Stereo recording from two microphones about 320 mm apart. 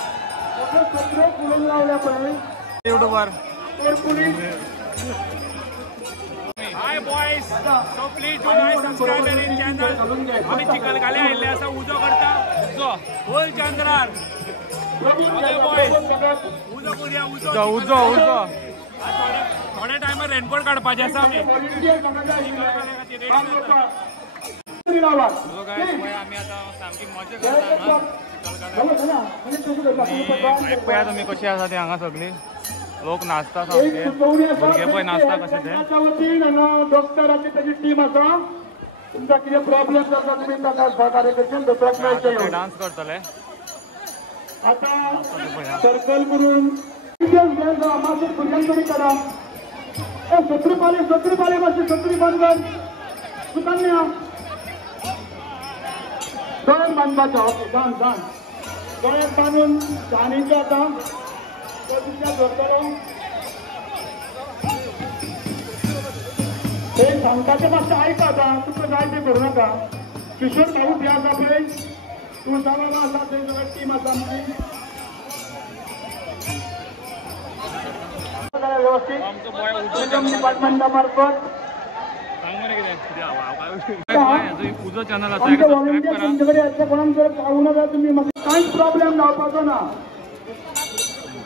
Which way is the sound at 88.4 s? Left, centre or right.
Centre.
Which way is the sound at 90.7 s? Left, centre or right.
Centre.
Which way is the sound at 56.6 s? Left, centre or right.
Centre.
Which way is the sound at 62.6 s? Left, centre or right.
Right.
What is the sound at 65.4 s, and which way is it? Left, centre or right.
Music, centre.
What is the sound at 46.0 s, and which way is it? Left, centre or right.
Speech, right.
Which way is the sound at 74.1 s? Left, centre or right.
Centre.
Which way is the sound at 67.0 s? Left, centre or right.
Right.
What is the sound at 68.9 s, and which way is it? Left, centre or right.
A man's voice, right.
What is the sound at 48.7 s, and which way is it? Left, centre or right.
Speech, centre.